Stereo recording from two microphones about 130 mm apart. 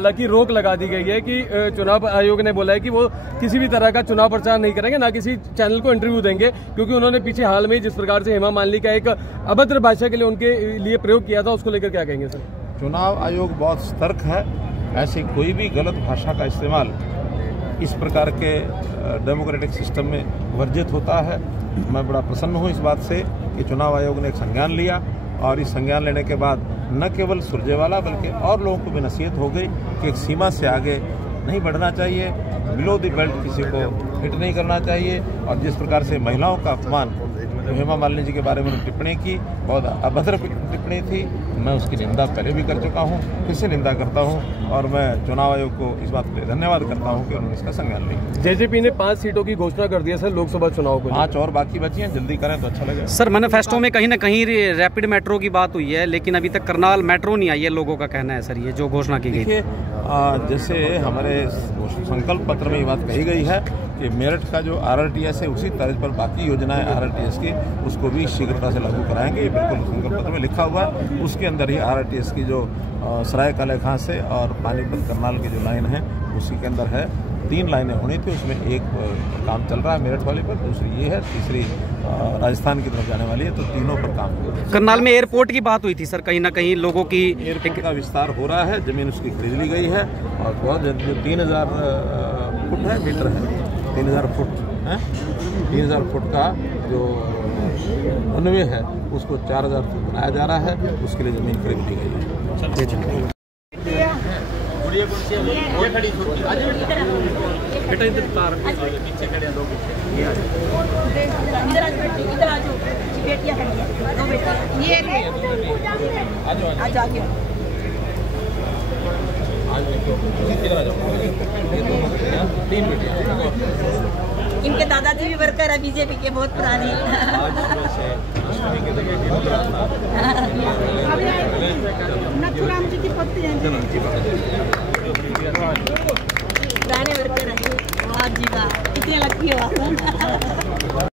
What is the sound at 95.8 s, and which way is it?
A man's voice, 25° left (ahead or behind).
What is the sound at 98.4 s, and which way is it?
A man's voice, 25° left (ahead or behind).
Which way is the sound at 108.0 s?
90° right.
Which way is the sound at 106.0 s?
35° left (ahead or behind).